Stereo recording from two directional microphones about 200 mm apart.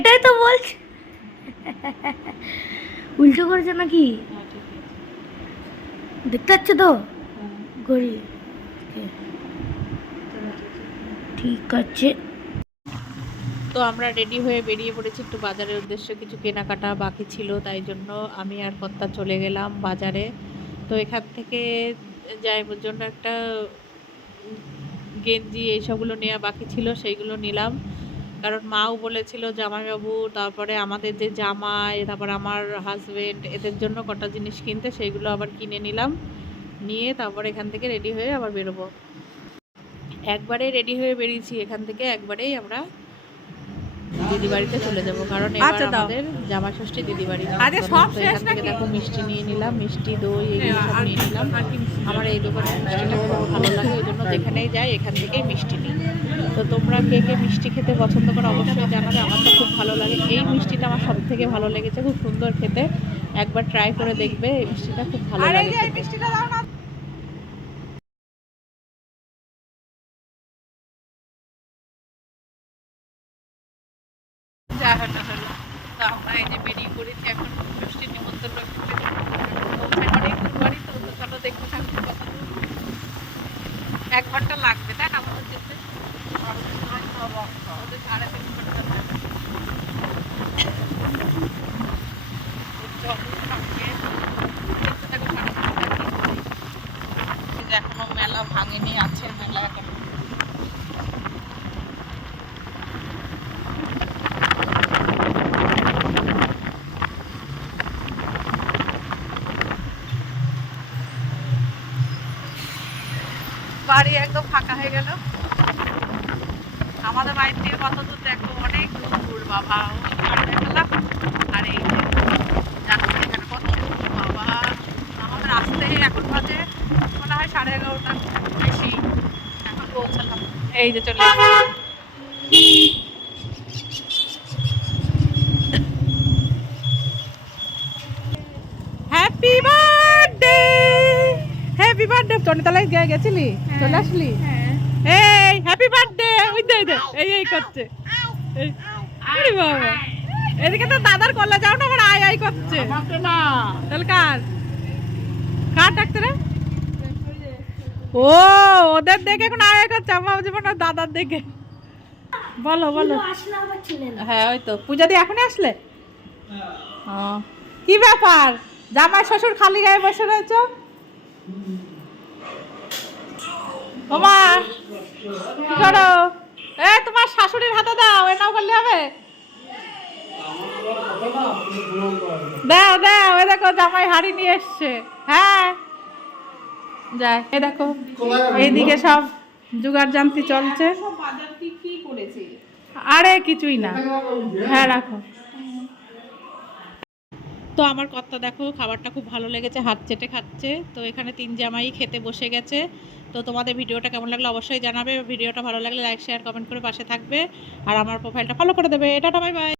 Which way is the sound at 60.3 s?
30° left (ahead or behind).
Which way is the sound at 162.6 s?
10° right (ahead or behind).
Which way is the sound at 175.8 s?
5° right (ahead or behind).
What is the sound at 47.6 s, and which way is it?
A woman's voice, 10° left (ahead or behind).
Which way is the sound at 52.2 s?
25° left (ahead or behind).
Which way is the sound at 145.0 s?
Centre (ahead or behind).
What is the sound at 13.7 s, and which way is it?
Speech, 25° left (ahead or behind).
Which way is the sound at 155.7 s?
5° right (ahead or behind).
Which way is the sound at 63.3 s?
25° left (ahead or behind).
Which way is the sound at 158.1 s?
15° right (ahead or behind).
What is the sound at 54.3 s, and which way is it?
Speech, 35° left (ahead or behind).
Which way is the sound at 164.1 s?
15° right (ahead or behind).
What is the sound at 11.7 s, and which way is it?
Speech, 10° left (ahead or behind).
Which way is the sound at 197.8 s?
35° left (ahead or behind).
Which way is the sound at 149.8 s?
5° left (ahead or behind).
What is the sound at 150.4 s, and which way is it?
Speech, 10° right (ahead or behind).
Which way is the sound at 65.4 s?
10° right (ahead or behind).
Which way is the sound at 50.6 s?
40° left (ahead or behind).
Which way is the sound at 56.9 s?
35° left (ahead or behind).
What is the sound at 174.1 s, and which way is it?
A woman's voice, 10° right (ahead or behind).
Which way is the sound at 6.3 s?
15° left (ahead or behind).